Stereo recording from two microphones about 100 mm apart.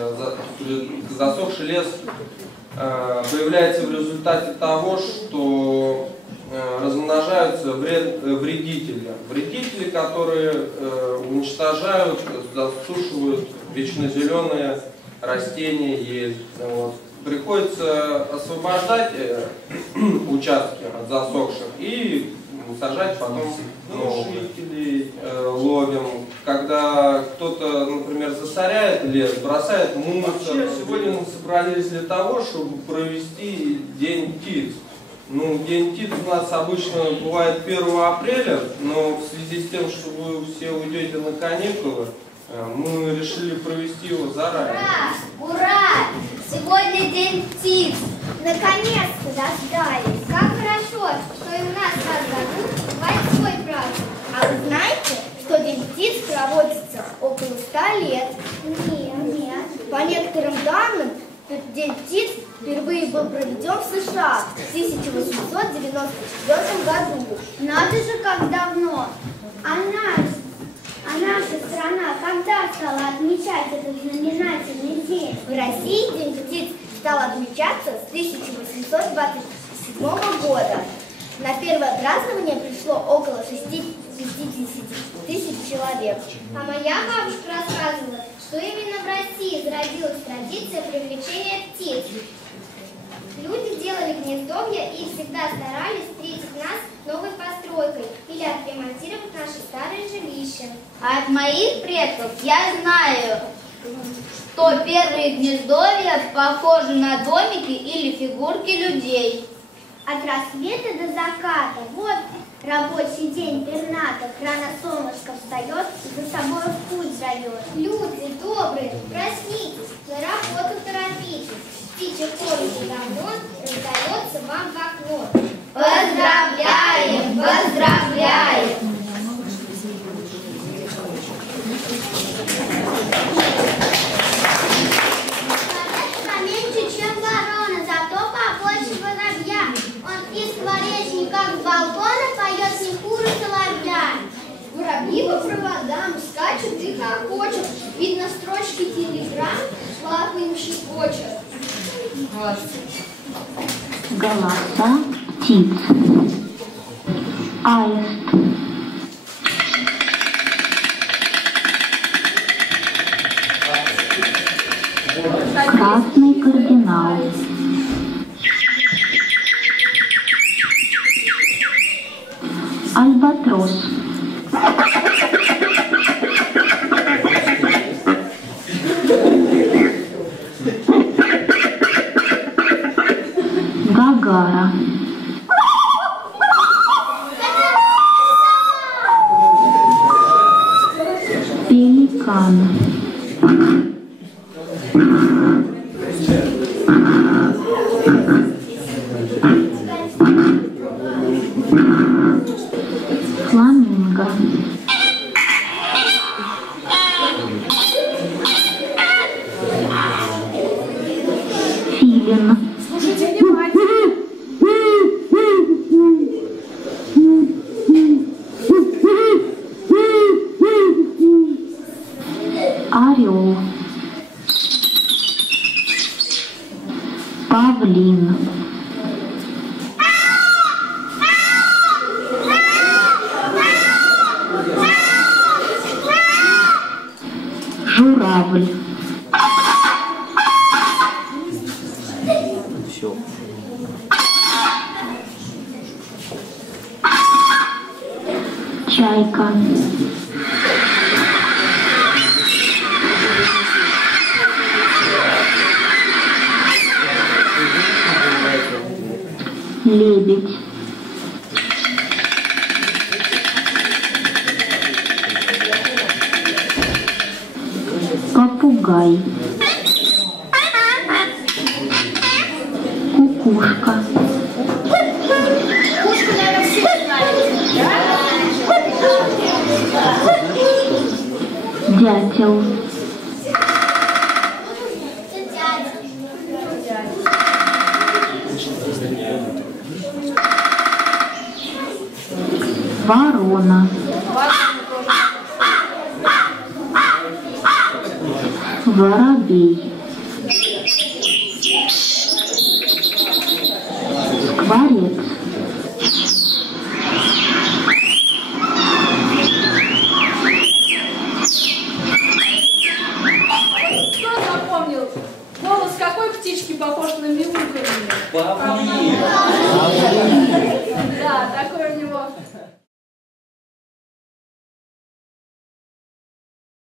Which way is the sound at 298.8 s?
20° right (ahead or behind).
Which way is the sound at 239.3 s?
15° right (ahead or behind).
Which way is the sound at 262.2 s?
15° right (ahead or behind).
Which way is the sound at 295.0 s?
15° right (ahead or behind).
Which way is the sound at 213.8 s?
15° right (ahead or behind).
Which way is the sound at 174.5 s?
15° right (ahead or behind).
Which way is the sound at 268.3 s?
20° right (ahead or behind).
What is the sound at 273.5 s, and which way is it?
Music, 15° right (ahead or behind).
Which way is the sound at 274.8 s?
15° right (ahead or behind).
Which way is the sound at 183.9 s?
15° right (ahead or behind).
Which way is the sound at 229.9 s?
15° right (ahead or behind).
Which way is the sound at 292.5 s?
15° right (ahead or behind).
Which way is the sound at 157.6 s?
15° right (ahead or behind).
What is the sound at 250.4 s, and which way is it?
Neigh, 15° right (ahead or behind).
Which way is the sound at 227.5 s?
15° right (ahead or behind).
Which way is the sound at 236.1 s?
15° right (ahead or behind).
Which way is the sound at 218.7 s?
15° right (ahead or behind).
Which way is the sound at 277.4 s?
10° right (ahead or behind).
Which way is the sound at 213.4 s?
10° right (ahead or behind).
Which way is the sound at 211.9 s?
15° right (ahead or behind).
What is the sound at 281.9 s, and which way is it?
A woman's voice, 15° right (ahead or behind).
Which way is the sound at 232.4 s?
10° right (ahead or behind).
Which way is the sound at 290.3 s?
15° right (ahead or behind).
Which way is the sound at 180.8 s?
15° right (ahead or behind).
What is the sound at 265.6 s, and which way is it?
Sewing machine, 15° right (ahead or behind).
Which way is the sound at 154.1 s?
15° right (ahead or behind).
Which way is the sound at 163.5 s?
10° right (ahead or behind).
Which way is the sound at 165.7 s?
15° right (ahead or behind).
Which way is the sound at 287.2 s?
15° right (ahead or behind).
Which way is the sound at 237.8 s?
20° right (ahead or behind).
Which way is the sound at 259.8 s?
10° right (ahead or behind).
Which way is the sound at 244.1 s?
15° right (ahead or behind).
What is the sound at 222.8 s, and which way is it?
Music, 20° right (ahead or behind).